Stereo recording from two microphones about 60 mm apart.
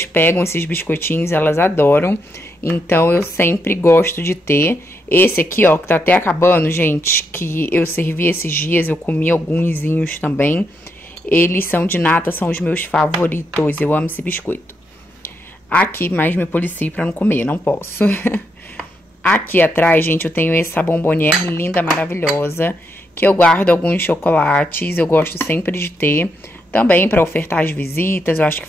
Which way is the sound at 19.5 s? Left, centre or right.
Left.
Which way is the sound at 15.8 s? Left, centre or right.
Left.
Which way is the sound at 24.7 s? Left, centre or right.
Left.